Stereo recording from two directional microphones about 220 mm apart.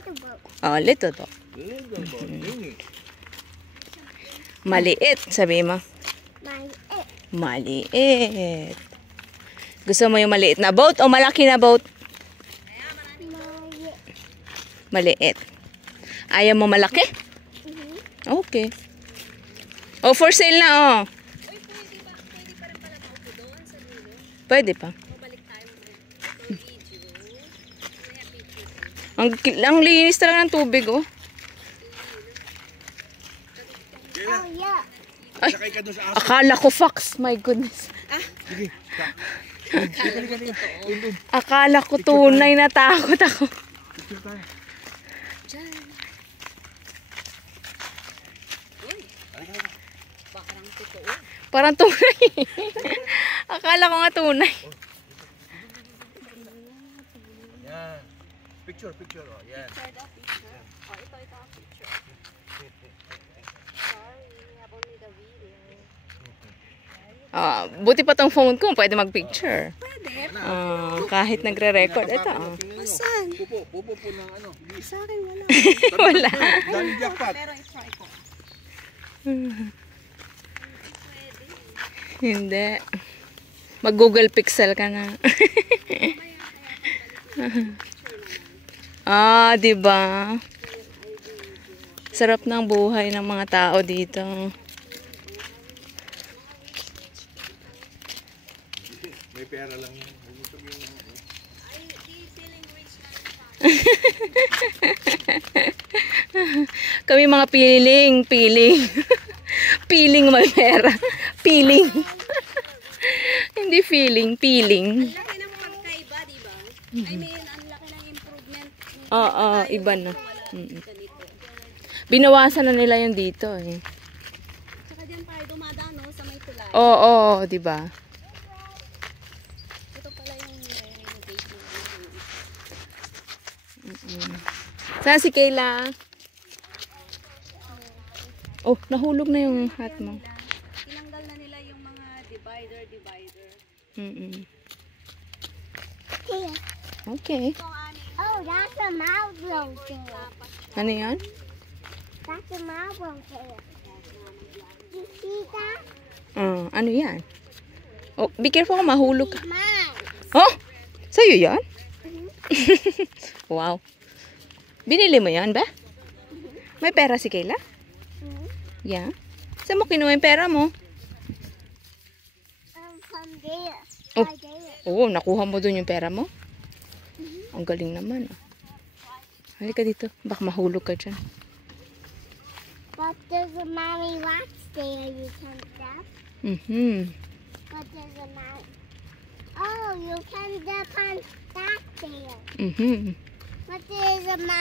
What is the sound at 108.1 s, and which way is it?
Speech, 20° right (ahead or behind).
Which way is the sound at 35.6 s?
45° right (ahead or behind).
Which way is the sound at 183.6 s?
25° right (ahead or behind).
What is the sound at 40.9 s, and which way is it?
Speech, centre (ahead or behind).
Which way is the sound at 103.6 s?
25° right (ahead or behind).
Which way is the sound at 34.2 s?
40° right (ahead or behind).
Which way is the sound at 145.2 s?
20° right (ahead or behind).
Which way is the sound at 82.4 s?
10° right (ahead or behind).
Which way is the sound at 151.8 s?
5° right (ahead or behind).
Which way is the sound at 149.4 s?
25° right (ahead or behind).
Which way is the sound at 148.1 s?
35° right (ahead or behind).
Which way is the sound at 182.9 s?
25° right (ahead or behind).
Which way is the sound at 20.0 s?
Centre (ahead or behind).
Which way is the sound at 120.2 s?
50° right (ahead or behind).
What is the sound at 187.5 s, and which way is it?
A child's voice, 20° right (ahead or behind).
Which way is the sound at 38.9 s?
10° right (ahead or behind).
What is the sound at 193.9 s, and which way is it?
A child's voice, 25° right (ahead or behind).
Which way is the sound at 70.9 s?
5° left (ahead or behind).